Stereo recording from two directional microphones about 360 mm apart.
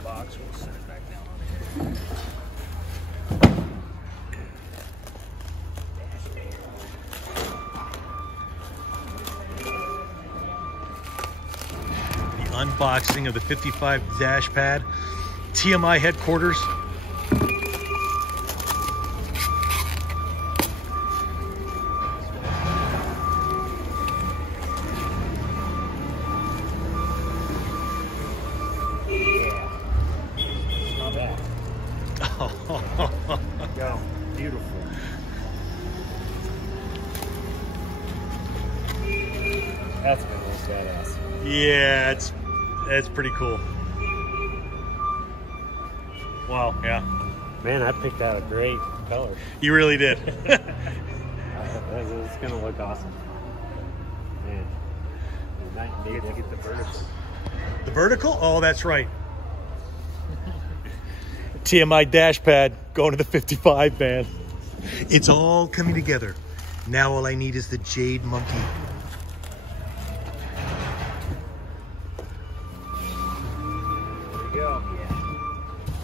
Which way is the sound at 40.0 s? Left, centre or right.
Centre.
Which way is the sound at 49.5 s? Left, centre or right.
Centre.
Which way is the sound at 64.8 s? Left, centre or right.
Left.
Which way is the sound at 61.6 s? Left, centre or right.
Centre.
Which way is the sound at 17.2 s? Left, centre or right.
Centre.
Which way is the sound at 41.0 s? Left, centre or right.
Centre.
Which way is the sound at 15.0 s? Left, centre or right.
Centre.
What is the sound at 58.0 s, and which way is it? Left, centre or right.
Speech, centre.